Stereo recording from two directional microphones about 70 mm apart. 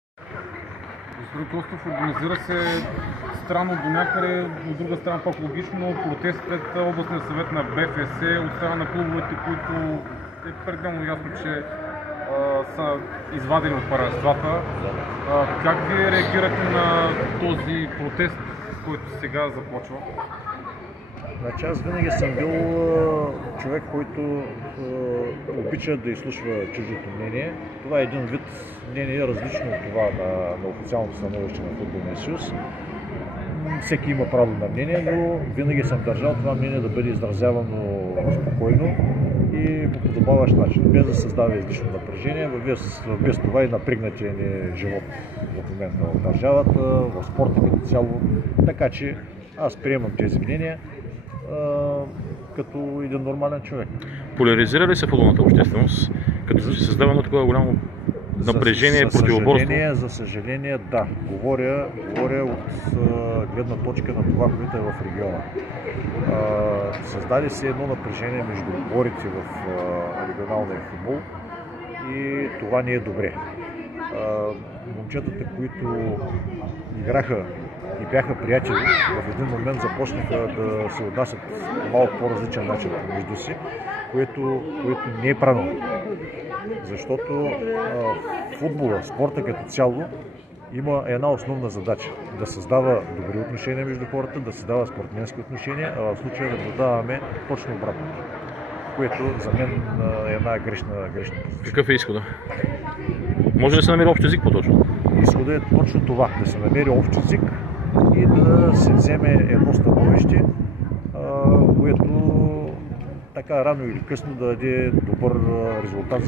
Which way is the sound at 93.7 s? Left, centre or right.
Right.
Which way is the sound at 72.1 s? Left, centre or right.
Right.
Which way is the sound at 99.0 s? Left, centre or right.
Right.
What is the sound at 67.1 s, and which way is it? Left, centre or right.
Speech, right.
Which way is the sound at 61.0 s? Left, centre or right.
Centre.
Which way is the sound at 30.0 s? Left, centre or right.
Centre.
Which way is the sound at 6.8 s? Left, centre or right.
Right.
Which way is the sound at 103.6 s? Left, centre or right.
Right.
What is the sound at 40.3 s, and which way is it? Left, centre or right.
Speech, right.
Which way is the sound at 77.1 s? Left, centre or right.
Right.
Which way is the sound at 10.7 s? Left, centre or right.
Right.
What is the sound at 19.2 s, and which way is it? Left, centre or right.
Speech, centre.